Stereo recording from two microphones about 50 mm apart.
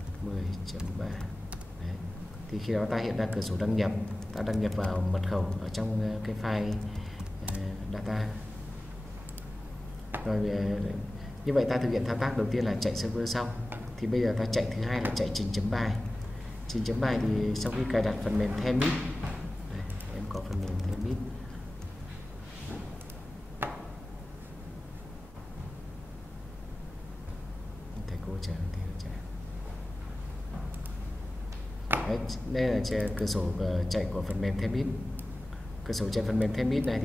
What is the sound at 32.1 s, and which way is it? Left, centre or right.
Speech, centre.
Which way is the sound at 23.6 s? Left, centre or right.
Right.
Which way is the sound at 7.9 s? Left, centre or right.
Centre.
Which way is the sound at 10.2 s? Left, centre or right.
Centre.